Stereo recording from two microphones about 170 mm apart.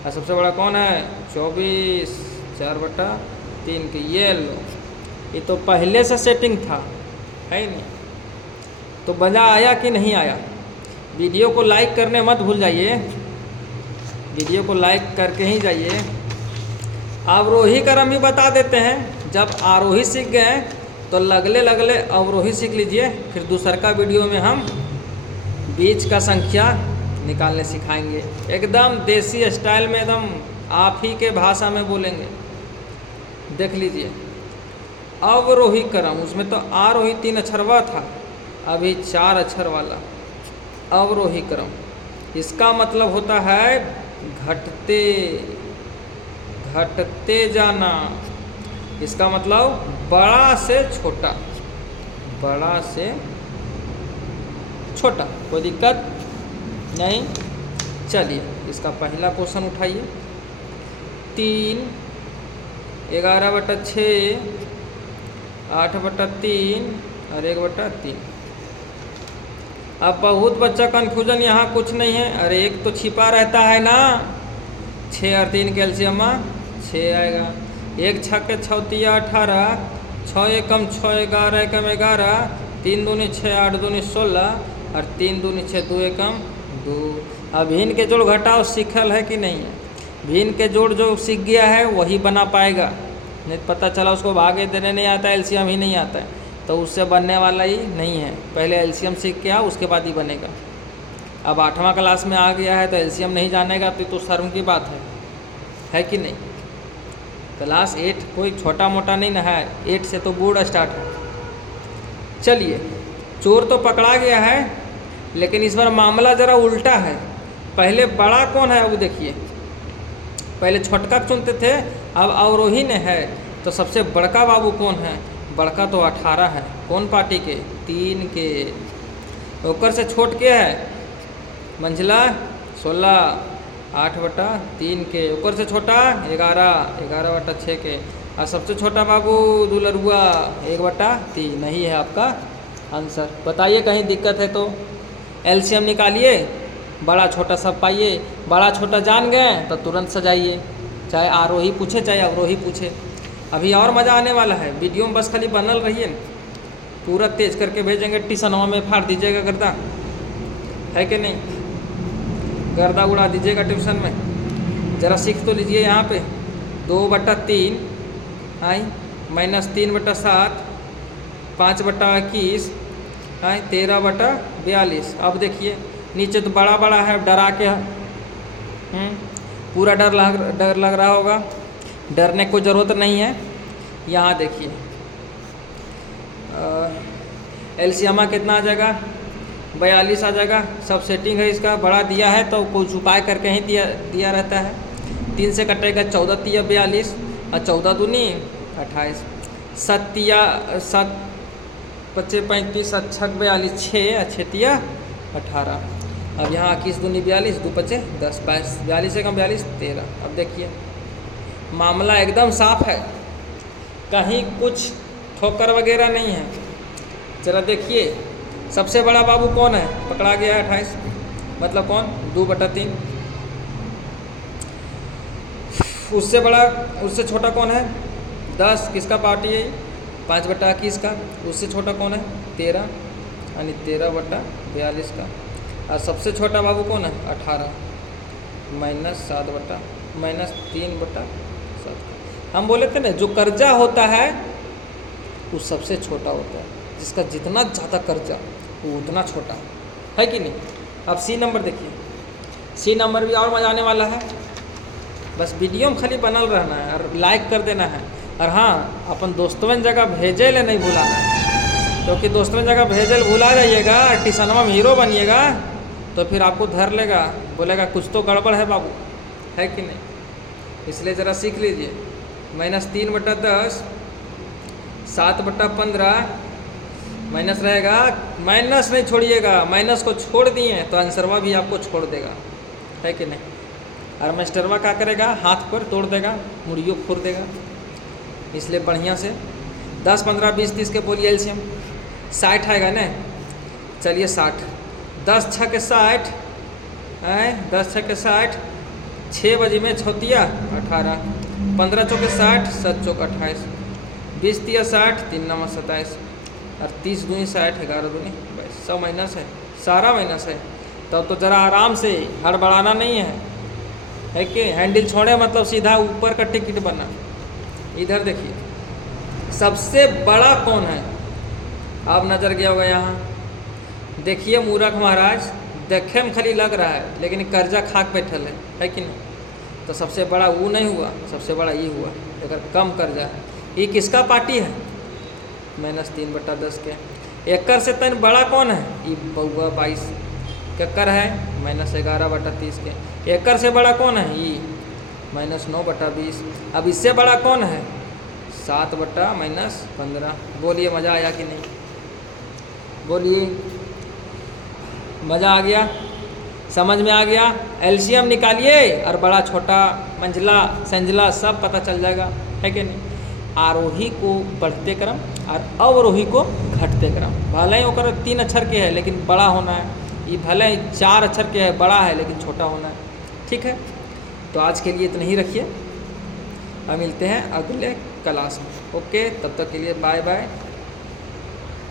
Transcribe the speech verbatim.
और सबसे बड़ा कौन है? चौबीस चार बटा तीन के। ये लो, ये तो पहले से सेटिंग था, है नहीं? तो मज़ा आया कि नहीं आया? वीडियो को लाइक करने मत भूल जाइए, वीडियो को लाइक करके ही जाइए। अवरोही क्रम भी बता देते हैं। जब आरोही सीख गए तो लगले लगले अवरोही सीख लीजिए, फिर दूसर का वीडियो में हम बीच का संख्या निकालने सिखाएंगे। एकदम देसी स्टाइल में, एकदम आप ही के भाषा में बोलेंगे। देख लीजिए अवरोही क्रम, उसमें तो आरोही तीन अक्षरवा था, अभी चार अक्षर वाला अवरोही क्रम। इसका मतलब होता है घटते घटते जाना। इसका मतलब बड़ा से छोटा, बड़ा से छोटा। कोई दिक्कत नहीं। चलिए इसका पहला क्वेश्चन उठाइए। तीन ग्यारह बटा छः, आठ बटा तीन और एक बटा तीन। अब बहुत बच्चा कन्फ्यूजन, यहाँ कुछ नहीं है। अरे एक तो छिपा रहता है ना, छः और तीन के एलसीएम छः आएगा। एक छः के छौतिया अठारह, छः एकम छः, ग्यारह एकम ग्यारह, तीन दूनी छः, आठ दूनी सोलह और तीन दूनी छः, दो एकम दो। अब भिन्न के जोड़ घटाओ सीखल है कि नहीं है? भिन्न के जोड़ जो सीख गया है वही बना पाएगा, नहीं पता चला उसको भागे देने नहीं आता है, एलसीएम ही नहीं आता है, तो उससे बनने वाला ही नहीं है। पहले एलसीएम सीख के आओ, उसके बाद ही बनेगा। अब आठवां क्लास में आ गया है तो एलसीएम नहीं जानेगा तो तो शर्म की बात है, है कि नहीं? क्लास एट कोई छोटा मोटा नहीं ना है, एट से तो बोर्ड स्टार्ट है। चलिए चोर तो पकड़ा गया है, लेकिन इस बार मामला ज़रा उल्टा है। पहले बड़ा कौन है वो देखिए, पहले छोटका चुनते थे, अब अवरोही ने है तो सबसे बड़का बाबू कौन है? बड़का तो अठारह है। कौन पार्टी के? तीन के। ओकर से छोट के है मंझला सोलह, आठ बटा तीन के। ओकर से छोटा ग्यारह, ग्यारह बटा छः के। और सबसे छोटा बाबू दुलरुआ एक बटा तीन। नहीं है आपका आंसर। बताइए कहीं दिक्कत है तो एलसीएम निकालिए, बड़ा छोटा सब पाइए। बड़ा छोटा जान गए तो तुरंत सजाइए, चाहे आरोही पूछे चाहे अवरोही पूछे। अभी और मज़ा आने वाला है, वीडियो में बस खाली बनल रहिए, पूरा तेज करके भेजेंगे। टीशनवा में फाड़ दीजिएगा गर्दा, है कि नहीं? गर्दा उड़ा दीजिएगा ट्यूशन में। ज़रा सीख तो लीजिए। यहाँ पे दो बटा तीन आई, माइनस तीन बटा सात, पाँच बटा इक्कीस आई, तेरह बटा बयालीस। अब देखिए नीचे तो बड़ा बड़ा है, डरा के पूरा डर लग डर लग रहा होगा। डरने को ज़रूरत नहीं है। यहाँ देखिए एलसीएम कितना आ जाएगा? बयालीस आ जाएगा। सब सेटिंग है इसका, बड़ा दिया है तो कुछ उपाय करके ही दिया दिया रहता है। तीन से कटेगा चौदह, तिया बयालीस और चौदह दूनी अट्ठाईस। सत्या सत पच्चीस पैंतीस अच्छा बयालीस छः अछतिया अठारह। अब यहाँ इक्कीस दूनी बयालीस, दो पच्चे दस, बाईस, बयालीस से कम बयालीस तेरह। अब देखिए मामला एकदम साफ है, कहीं कुछ ठोकर वगैरह नहीं है। जरा देखिए सबसे बड़ा बाबू कौन है, पकड़ा गया है अट्ठाईस, मतलब कौन, दो बटा तीन। उससे बड़ा उससे छोटा कौन है, दस, किसका पार्टी है, पाँच बटा इक्कीस का। उससे छोटा कौन है, तेरह, यानी तेरह बटा बयालीस का। और सबसे छोटा बाबू कौन है, अठारह, माइनस सात बटा माइनस तीन बटा सात का। हम बोले थे ना जो कर्जा होता है वो सबसे छोटा होता है, जिसका जितना ज़्यादा कर्जा वो उतना छोटा है कि नहीं। अब सी नंबर देखिए, सी नंबर भी और मजा आने वाला है। बस वीडियो में खाली बनल रहना है और लाइक कर देना है। और हाँ, अपन दोस्तवन जगह भेजे ले नहीं भूलाना है, क्योंकि तो दोस्तवन जगह भेजे ले भूला जाइएगा, टिशनवा में हीरो बनिएगा तो फिर आपको धर लेगा, बोलेगा कुछ तो गड़बड़ है बाबू, है कि नहीं। इसलिए ज़रा सीख लीजिए। माइनस तीन बटा दस, सात बटा पंद्रह, माइनस रहेगा, माइनस नहीं छोड़िएगा, माइनस को छोड़ दिए तो आंसरवा भी आपको छोड़ देगा, है कि नहीं। और मास्टरवा क्या करेगा, हाथ पर तोड़ देगा, मुड़ियों फोड़ देगा। इसलिए बढ़िया से दस पंद्रह बीस तीस के बोलिए एलसीएम, साठ आएगा ना। चलिए साठ, दस छः के साठ, आए दस छः के साठ, छः बजे में छतिया अठारह, पंद्रह चौके साठ, सात चौक अट्ठाईस, बीस तिया साठ, तीन नंबर सत्ताईस, और तीस दूनी साठ, ग्यारह दूनी बाईस। सब माइनस है, सारा माइनस है। तब तो, तो ज़रा आराम से हड़बड़ाना नहीं है, है कि हैंडल छोड़े मतलब सीधा ऊपर का टिकट बना। इधर देखिए सबसे बड़ा कौन है, अब नज़र गया होगा यहाँ। देखिए मूर्ख महाराज, देखे में खाली लग रहा है लेकिन कर्जा खाक बैठल है, है कि नहीं। तो सबसे बड़ा वो नहीं हुआ, सबसे बड़ा ये हुआ अगर कम कर्जा है। ये किसका पार्टी है, माइनस तीन बटा दस के। एकड़ से तन बड़ा कौन है, ये बउआ बाईस केकर है, माइनस ग्यारह बटा तीस के। एकड़ से बड़ा कौन है, ये माइनस नौ बटा बीस। अब इससे बड़ा कौन है, सात बटा माइनस पंद्रह। बोलिए मज़ा आया कि नहीं, बोलिए मज़ा आ गया, समझ में आ गया। एलसीएम निकालिए और बड़ा छोटा मंझला संझला सब पता चल जाएगा, है कि नहीं। आरोही को बढ़ते क्रम और अवरोही को घटते क्रम। भले ही होकर तीन अक्षर के है लेकिन बड़ा होना है, ये भले ही चार अक्षर के है बड़ा है लेकिन छोटा होना है, ठीक है। तो आज के लिए इतना ही रखिए, अब मिलते हैं अगले क्लास में। ओके, तब तक के लिए बाय बाय।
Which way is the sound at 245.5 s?
50° left (ahead or behind).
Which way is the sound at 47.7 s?
55° left (ahead or behind).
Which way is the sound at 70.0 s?
50° left (ahead or behind).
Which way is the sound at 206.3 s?
55° left (ahead or behind).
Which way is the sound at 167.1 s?
55° left (ahead or behind).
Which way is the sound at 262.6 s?
50° left (ahead or behind).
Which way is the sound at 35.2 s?
55° left (ahead or behind).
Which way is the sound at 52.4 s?
55° left (ahead or behind).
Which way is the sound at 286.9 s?
50° left (ahead or behind).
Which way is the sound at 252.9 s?
30° left (ahead or behind).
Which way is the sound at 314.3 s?
45° left (ahead or behind).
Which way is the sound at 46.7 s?
55° left (ahead or behind).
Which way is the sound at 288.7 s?
55° left (ahead or behind).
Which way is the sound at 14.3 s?
45° left (ahead or behind).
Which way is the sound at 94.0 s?
45° left (ahead or behind).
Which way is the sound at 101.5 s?
50° left (ahead or behind).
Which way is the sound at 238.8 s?
55° left (ahead or behind).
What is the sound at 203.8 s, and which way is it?
A man's voice, 40° left (ahead or behind).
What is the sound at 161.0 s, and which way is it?
A man's voice, 55° left (ahead or behind).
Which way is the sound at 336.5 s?
55° left (ahead or behind).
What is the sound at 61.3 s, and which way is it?
Speech, 55° left (ahead or behind).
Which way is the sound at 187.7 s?
50° left (ahead or behind).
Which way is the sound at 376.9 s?
50° left (ahead or behind).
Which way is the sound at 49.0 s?
55° left (ahead or behind).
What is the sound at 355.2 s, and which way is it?
A man's voice, 35° left (ahead or behind).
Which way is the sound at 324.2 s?
55° left (ahead or behind).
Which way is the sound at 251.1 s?
45° left (ahead or behind).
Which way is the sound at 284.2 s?
50° left (ahead or behind).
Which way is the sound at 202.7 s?
20° left (ahead or behind).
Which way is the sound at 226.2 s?
60° left (ahead or behind).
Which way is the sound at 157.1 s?
55° left (ahead or behind).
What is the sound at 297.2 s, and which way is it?
Speech, 55° left (ahead or behind).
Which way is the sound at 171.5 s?
55° left (ahead or behind).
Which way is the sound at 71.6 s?
55° left (ahead or behind).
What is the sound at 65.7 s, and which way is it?
Speech, 50° left (ahead or behind).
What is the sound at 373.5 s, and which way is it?
A man's voice, 55° left (ahead or behind).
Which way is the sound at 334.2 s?
55° left (ahead or behind).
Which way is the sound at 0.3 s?
55° left (ahead or behind).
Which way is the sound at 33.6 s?
55° left (ahead or behind).